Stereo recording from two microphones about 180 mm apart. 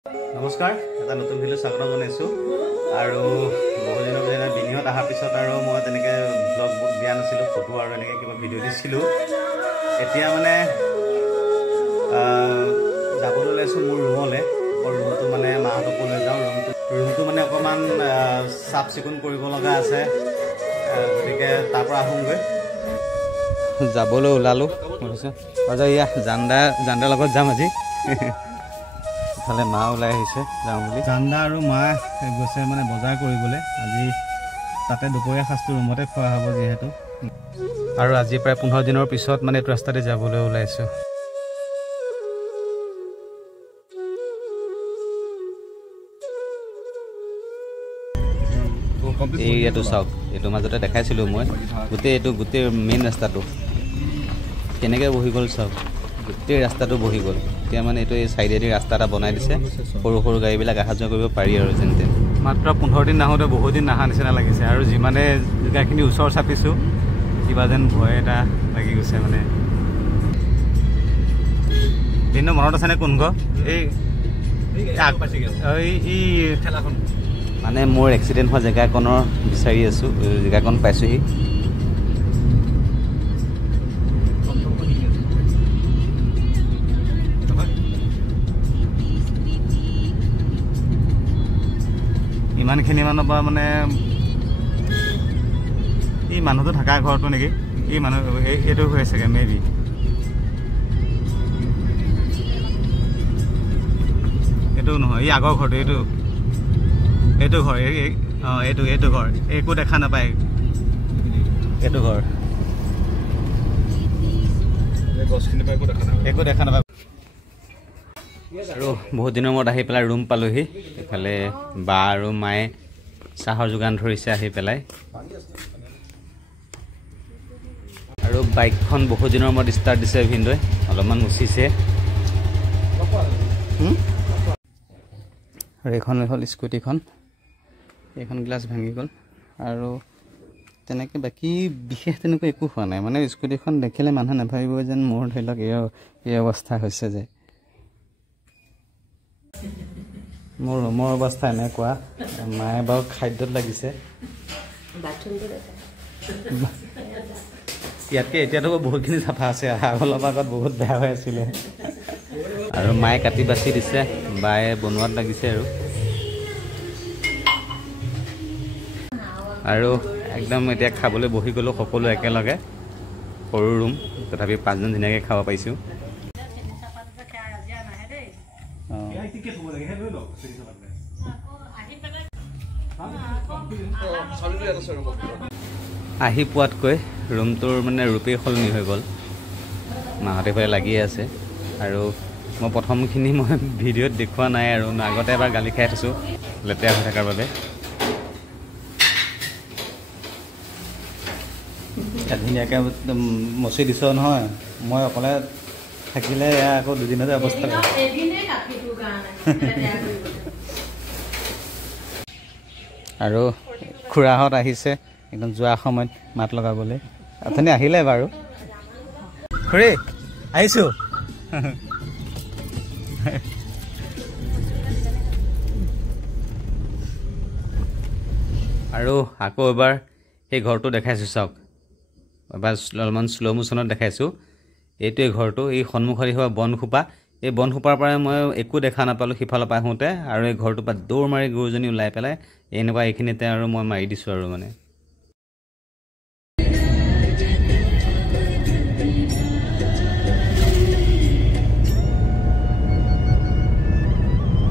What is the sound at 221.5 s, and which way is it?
Speech, 5° right (ahead or behind).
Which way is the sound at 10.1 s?
15° left (ahead or behind).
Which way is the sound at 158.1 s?
5° right (ahead or behind).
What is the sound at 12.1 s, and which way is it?
Speech, 15° left (ahead or behind).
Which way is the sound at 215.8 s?
10° left (ahead or behind).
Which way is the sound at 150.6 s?
5° right (ahead or behind).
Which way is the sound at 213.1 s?
Centre (ahead or behind).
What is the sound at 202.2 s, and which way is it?
Speech, 10° right (ahead or behind).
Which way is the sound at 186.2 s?
10° left (ahead or behind).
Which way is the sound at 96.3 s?
15° right (ahead or behind).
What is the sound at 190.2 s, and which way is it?
Speech, 5° left (ahead or behind).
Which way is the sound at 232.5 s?
Centre (ahead or behind).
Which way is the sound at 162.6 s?
10° left (ahead or behind).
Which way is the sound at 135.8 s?
10° right (ahead or behind).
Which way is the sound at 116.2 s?
25° left (ahead or behind).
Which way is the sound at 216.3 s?
5° right (ahead or behind).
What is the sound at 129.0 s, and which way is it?
Speech, 5° left (ahead or behind).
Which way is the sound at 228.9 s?
10° left (ahead or behind).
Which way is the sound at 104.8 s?
5° right (ahead or behind).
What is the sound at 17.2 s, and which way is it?
Speech, 20° left (ahead or behind).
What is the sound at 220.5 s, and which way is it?
A man's voice, 15° right (ahead or behind).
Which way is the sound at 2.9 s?
15° left (ahead or behind).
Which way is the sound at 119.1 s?
Centre (ahead or behind).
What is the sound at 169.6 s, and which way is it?
Speech, 10° left (ahead or behind).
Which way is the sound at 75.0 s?
5° right (ahead or behind).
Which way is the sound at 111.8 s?
10° left (ahead or behind).